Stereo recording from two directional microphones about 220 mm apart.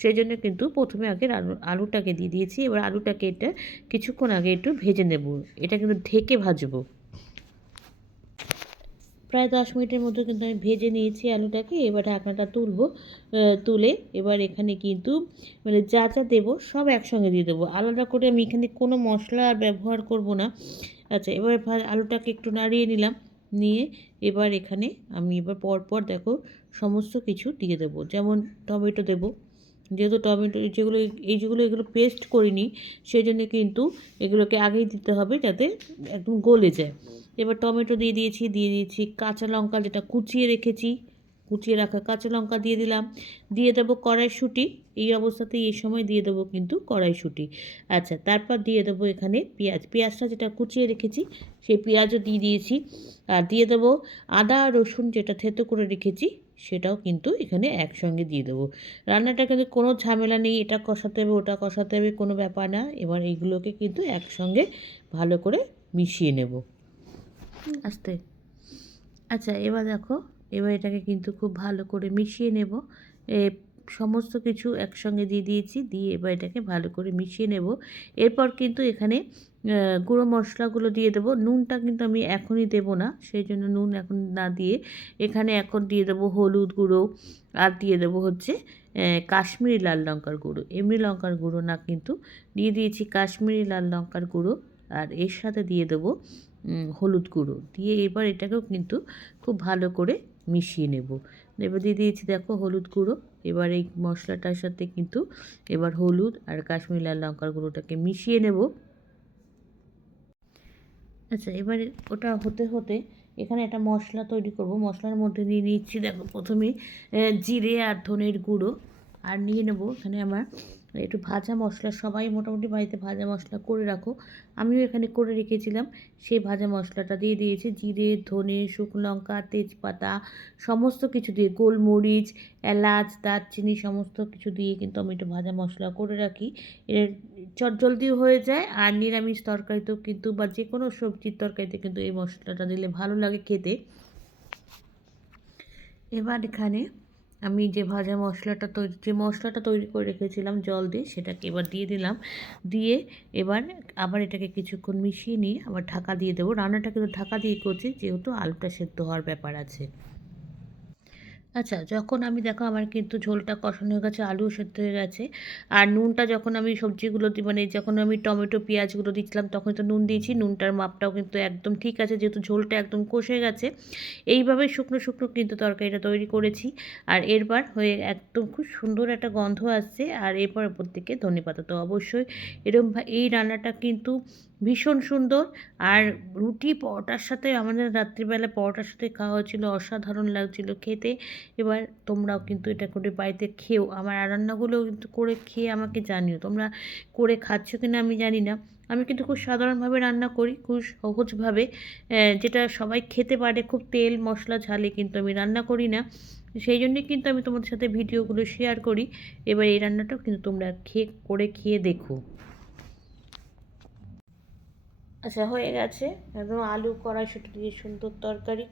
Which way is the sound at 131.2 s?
20° right (ahead or behind).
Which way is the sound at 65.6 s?
30° right (ahead or behind).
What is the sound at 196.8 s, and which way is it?
Speech, 5° right (ahead or behind).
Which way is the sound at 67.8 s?
10° right (ahead or behind).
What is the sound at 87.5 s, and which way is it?
Speech, 10° right (ahead or behind).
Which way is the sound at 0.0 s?
10° right (ahead or behind).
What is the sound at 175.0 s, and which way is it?
Speech, 5° right (ahead or behind).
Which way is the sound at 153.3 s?
5° right (ahead or behind).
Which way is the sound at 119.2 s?
25° right (ahead or behind).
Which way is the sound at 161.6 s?
5° right (ahead or behind).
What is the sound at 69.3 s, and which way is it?
Speech, 10° right (ahead or behind).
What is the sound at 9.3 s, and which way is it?
Speech, 25° right (ahead or behind).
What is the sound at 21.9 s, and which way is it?
Speech, 25° right (ahead or behind).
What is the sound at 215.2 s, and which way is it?
Speech, 10° right (ahead or behind).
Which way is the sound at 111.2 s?
10° right (ahead or behind).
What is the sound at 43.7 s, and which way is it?
A woman's voice, 30° right (ahead or behind).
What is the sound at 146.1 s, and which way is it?
A woman's voice, 10° right (ahead or behind).